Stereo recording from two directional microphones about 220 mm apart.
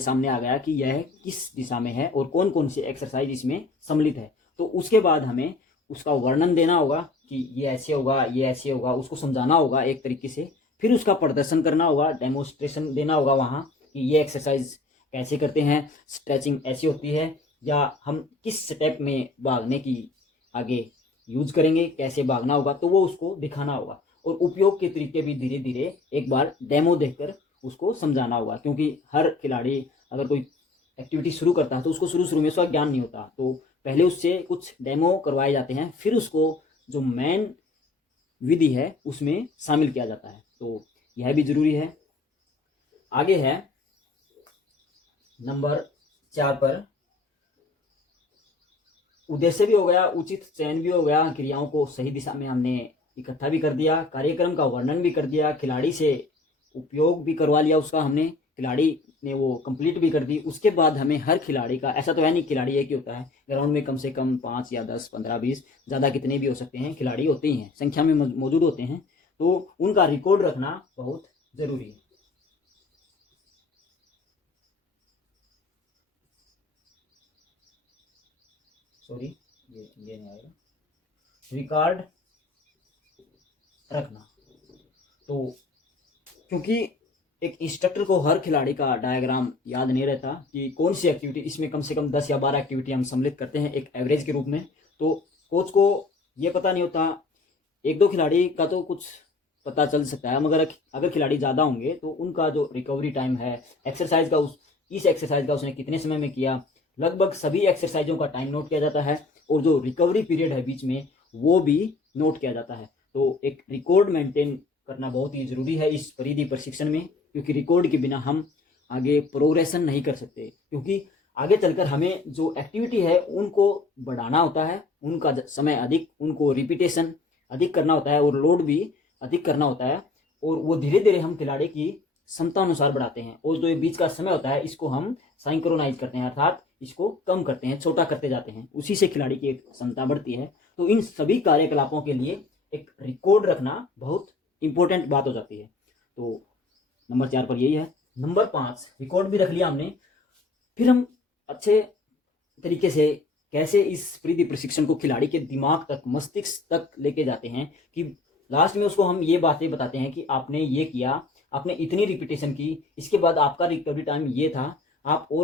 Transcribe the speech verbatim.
सामने आ गया कि यह किस दिशा में है और कौन कौन सी एक्सरसाइज इसमें सम्मिलित है। तो उसके बाद हमें उसका वर्णन देना होगा कि ये ऐसे होगा, ये ऐसे होगा, उसको समझाना होगा एक तरीके से। फिर उसका प्रदर्शन करना होगा, डेमोन्स्ट्रेशन देना होगा वहाँ कि ये एक्सरसाइज कैसे करते हैं, स्ट्रेचिंग ऐसी होती है, या हम किस स्टेप में भागने की आगे यूज करेंगे, कैसे भागना होगा, तो वो उसको दिखाना होगा। और उपयोग के तरीके भी धीरे धीरे एक बार डेमो देखकर उसको समझाना होगा, क्योंकि हर खिलाड़ी अगर कोई एक्टिविटी शुरू करता है तो उसको शुरू शुरू में उसका ज्ञान नहीं होता, तो पहले उससे कुछ डेमो करवाए जाते हैं, फिर उसको जो मेन विधि है उसमें शामिल किया जाता है। तो यह भी जरूरी है। आगे है नंबर चार पर, उद्देश्य भी हो गया, उचित चयन भी हो गया, क्रियाओं को सही दिशा में हमने इकट्ठा भी कर दिया, कार्यक्रम का वर्णन भी कर दिया, खिलाड़ी से उपयोग भी करवा लिया उसका हमने, खिलाड़ी ने वो कंप्लीट भी कर दी। उसके बाद हमें हर खिलाड़ी का, ऐसा तो है नहीं खिलाड़ी एक ही होता है, ग्राउंड में कम से कम पाँच या दस पंद्रह बीस ज़्यादा कितने भी हो सकते हैं खिलाड़ी होते ही हैं, संख्या में मौजूद होते हैं, तो उनका रिकॉर्ड रखना बहुत जरूरी है। सॉरी ये ये नहीं आएगा, रिकॉर्ड रखना। तो क्योंकि एक इंस्ट्रक्टर को हर खिलाड़ी का डायग्राम याद नहीं रहता कि कौन सी एक्टिविटी, इसमें कम से कम दस या बारह एक्टिविटी हम सम्मिलित करते हैं एक एवरेज के रूप में, तो कोच को ये पता नहीं होता। एक दो खिलाड़ी का तो कुछ पता चल सकता है, मगर अगर खिलाड़ी ज़्यादा होंगे तो उनका जो रिकवरी टाइम है एक्सरसाइज का, उस इस एक्सरसाइज का उसने कितने समय में किया, लगभग सभी एक्सरसाइजों का टाइम नोट किया जाता है, और जो रिकवरी पीरियड है बीच में वो भी नोट किया जाता है। तो एक रिकॉर्ड मेंटेन करना बहुत ही ज़रूरी है इस परिधि प्रशिक्षण में, क्योंकि रिकॉर्ड के बिना हम आगे प्रोग्रेशन नहीं कर सकते, क्योंकि आगे चलकर हमें जो एक्टिविटी है उनको बढ़ाना होता है, उनका समय अधिक, उनको रिपीटेशन अधिक करना होता है और लोड भी अधिक करना होता है, और वो धीरे धीरे हम खिलाड़ी की क्षमता अनुसार बढ़ाते हैं। और जो ये बीच का समय होता है इसको हम साइंक्रोनाइज करते हैं, अर्थात इसको कम करते हैं, छोटा करते जाते हैं, उसी से खिलाड़ी की एक क्षमता बढ़ती है। तो इन सभी कार्यकलापों के लिए एक रिकॉर्ड रखना बहुत इंपॉर्टेंट बात हो जाती है। तो नंबर चार पर यही है। नंबर पाँच, रिकॉर्ड भी रख लिया हमने, फिर हम अच्छे तरीके से कैसे इस परिधि प्रशिक्षण को खिलाड़ी के दिमाग तक, मस्तिष्क तक लेके जाते हैं कि लास्ट में उसको हम ये बातें बताते हैं कि आपने ये किया, आपने इतनी रिपीटेशन की, इसके बाद आपका रिकवरी टाइम ये था, आप और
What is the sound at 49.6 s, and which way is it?
Speech, 35° left (ahead or behind).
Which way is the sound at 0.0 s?
35° left (ahead or behind).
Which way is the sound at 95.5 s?
30° left (ahead or behind).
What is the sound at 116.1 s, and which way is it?
Speech, 35° left (ahead or behind).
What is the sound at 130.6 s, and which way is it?
Speech, 25° left (ahead or behind).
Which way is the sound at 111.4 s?
35° left (ahead or behind).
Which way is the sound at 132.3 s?
35° left (ahead or behind).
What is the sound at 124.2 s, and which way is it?
Speech, 30° left (ahead or behind).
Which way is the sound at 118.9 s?
45° left (ahead or behind).